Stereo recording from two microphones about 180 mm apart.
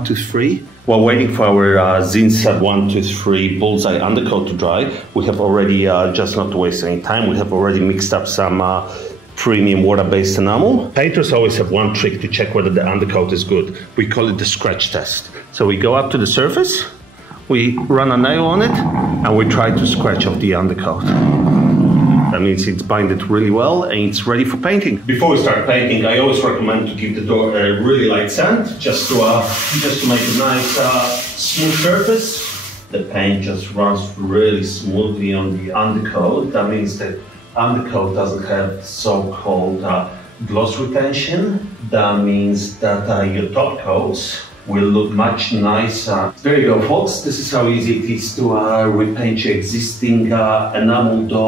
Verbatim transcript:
two three. While waiting for our uh, Zinsat one two three Bullseye undercoat to dry, we have already, uh, just not to waste any time, we have already mixed up some uh, premium water-based enamel. Painters always have one trick to check whether the undercoat is good. We call it the scratch test. So we go up to the surface, we run a nail on it, and we try to scratch off the undercoat. That means it's binded really well and it's ready for painting. Before we start painting, I always recommend to give the door a really light sand, just to uh, just to make a nice uh, smooth surface. The paint just runs really smoothly on the undercoat. That means that undercoat doesn't have so-called uh, gloss retention. That means that uh, your top coats will look much nicer. There you go, folks. This is how easy it is to uh, repaint your existing uh, enamel door.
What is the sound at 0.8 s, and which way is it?
A man's voice, 10° left (ahead or behind).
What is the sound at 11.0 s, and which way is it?
Speech, 50° right (ahead or behind).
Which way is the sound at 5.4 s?
15° right (ahead or behind).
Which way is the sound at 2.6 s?
45° right (ahead or behind).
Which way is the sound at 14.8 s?
15° right (ahead or behind).